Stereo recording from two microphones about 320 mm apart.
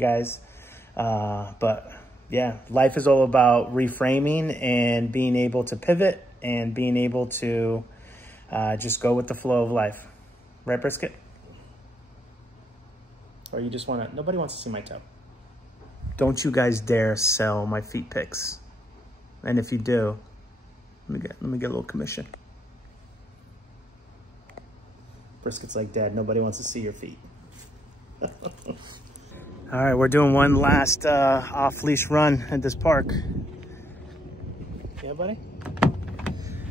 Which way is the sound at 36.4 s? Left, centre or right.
Centre.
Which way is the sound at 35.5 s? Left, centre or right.
Centre.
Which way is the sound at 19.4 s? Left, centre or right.
Centre.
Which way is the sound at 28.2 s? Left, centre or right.
Right.